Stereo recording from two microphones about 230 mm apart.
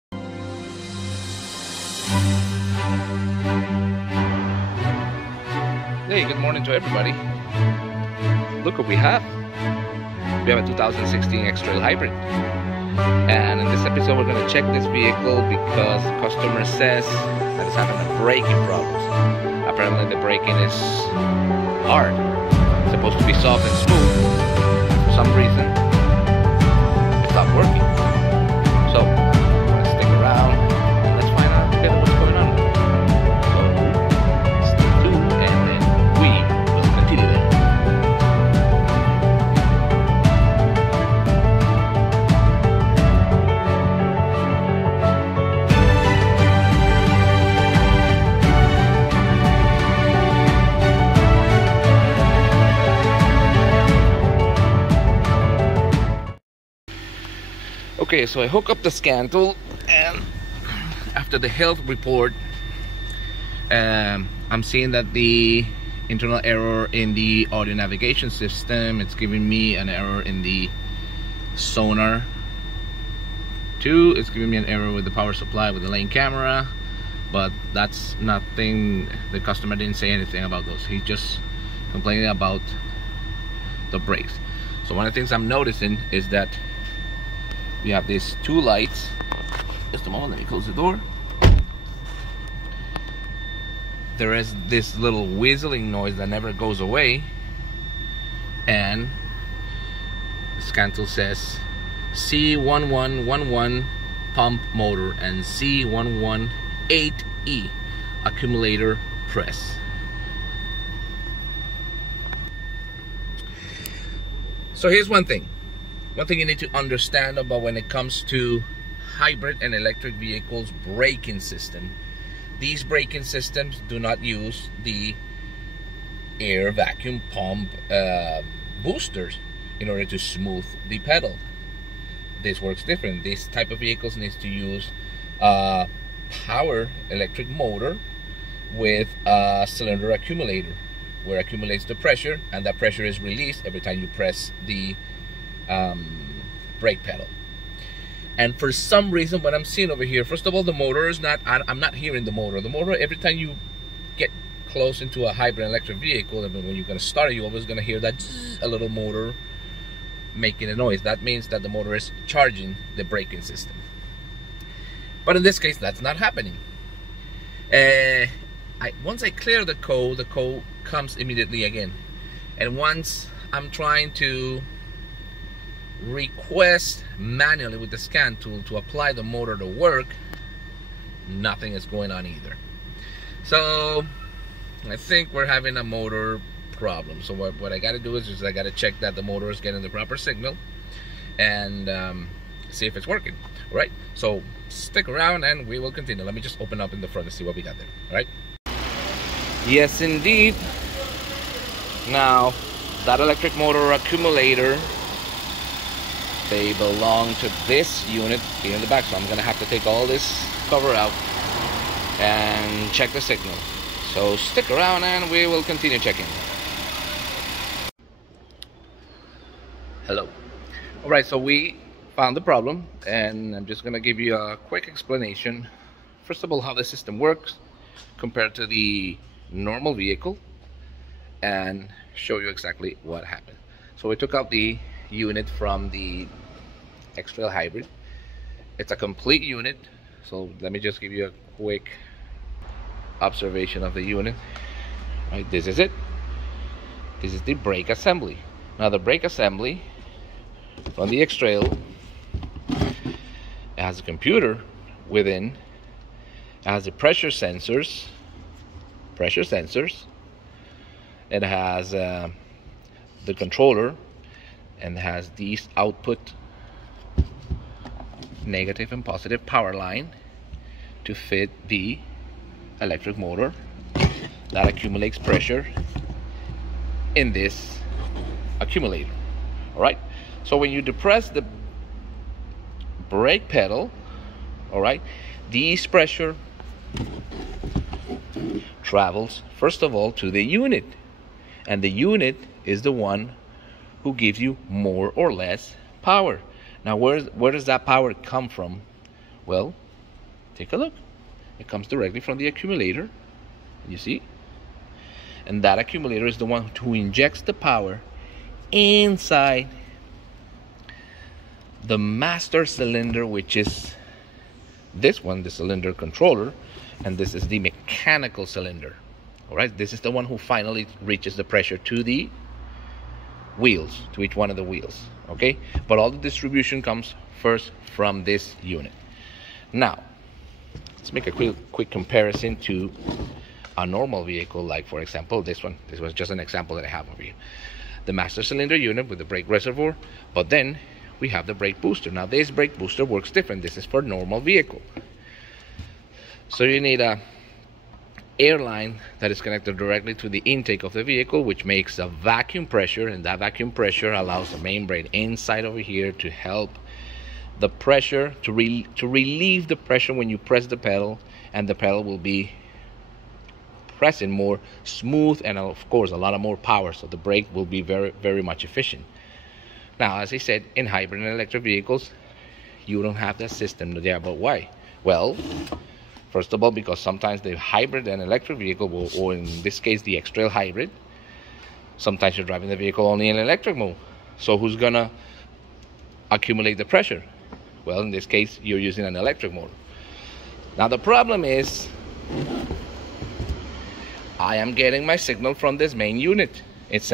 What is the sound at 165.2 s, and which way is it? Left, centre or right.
Speech, centre.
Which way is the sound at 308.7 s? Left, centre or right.
Centre.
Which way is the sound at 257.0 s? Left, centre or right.
Centre.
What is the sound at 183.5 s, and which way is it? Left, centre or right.
Speech, centre.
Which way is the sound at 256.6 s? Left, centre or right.
Centre.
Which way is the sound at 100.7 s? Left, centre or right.
Centre.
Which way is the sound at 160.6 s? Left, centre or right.
Centre.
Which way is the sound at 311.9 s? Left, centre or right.
Centre.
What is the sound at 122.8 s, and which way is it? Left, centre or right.
Speech, centre.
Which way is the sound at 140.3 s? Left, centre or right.
Centre.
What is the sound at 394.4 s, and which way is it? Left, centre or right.
Speech, centre.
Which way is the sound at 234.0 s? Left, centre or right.
Centre.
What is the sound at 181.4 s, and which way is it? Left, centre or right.
Speech, centre.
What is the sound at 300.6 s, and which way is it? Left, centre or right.
A man's voice, centre.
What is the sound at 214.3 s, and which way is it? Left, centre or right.
Speech, centre.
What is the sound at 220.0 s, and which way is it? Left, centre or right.
A man's voice, centre.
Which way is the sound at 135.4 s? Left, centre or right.
Centre.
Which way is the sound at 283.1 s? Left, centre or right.
Centre.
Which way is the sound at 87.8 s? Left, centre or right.
Centre.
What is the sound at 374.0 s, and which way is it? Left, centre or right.
Speech, centre.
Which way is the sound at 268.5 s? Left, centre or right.
Centre.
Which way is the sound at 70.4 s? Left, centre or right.
Centre.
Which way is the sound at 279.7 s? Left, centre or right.
Centre.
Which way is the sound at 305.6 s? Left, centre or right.
Centre.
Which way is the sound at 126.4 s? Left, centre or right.
Centre.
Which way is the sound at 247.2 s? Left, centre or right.
Centre.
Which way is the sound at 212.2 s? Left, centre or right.
Centre.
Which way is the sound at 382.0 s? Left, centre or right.
Centre.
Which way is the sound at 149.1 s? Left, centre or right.
Centre.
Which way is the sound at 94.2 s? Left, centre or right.
Centre.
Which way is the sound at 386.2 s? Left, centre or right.
Centre.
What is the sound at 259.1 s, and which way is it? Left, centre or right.
Speech, centre.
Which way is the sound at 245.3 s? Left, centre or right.
Centre.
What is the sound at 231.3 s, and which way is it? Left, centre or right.
A man's voice, centre.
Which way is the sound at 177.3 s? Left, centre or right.
Centre.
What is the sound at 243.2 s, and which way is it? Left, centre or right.
A man's voice, centre.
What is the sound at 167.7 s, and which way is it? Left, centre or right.
Speech, centre.